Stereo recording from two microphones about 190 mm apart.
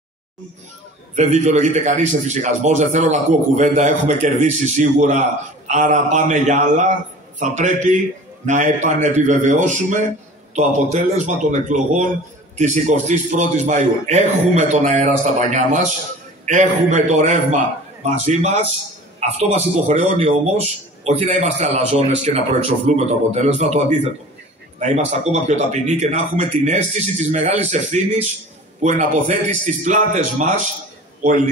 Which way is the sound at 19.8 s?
35° right (ahead or behind).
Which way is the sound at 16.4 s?
40° right (ahead or behind).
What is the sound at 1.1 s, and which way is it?
A man's voice, 40° right (ahead or behind).